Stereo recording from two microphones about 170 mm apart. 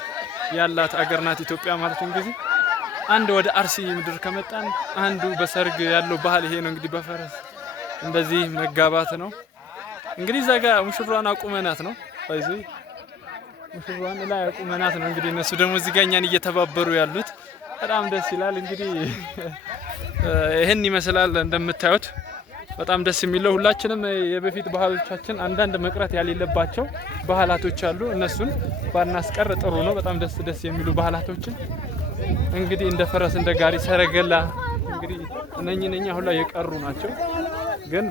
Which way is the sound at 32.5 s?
Centre (ahead or behind).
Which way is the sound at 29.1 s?
Centre (ahead or behind).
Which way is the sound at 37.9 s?
10° right (ahead or behind).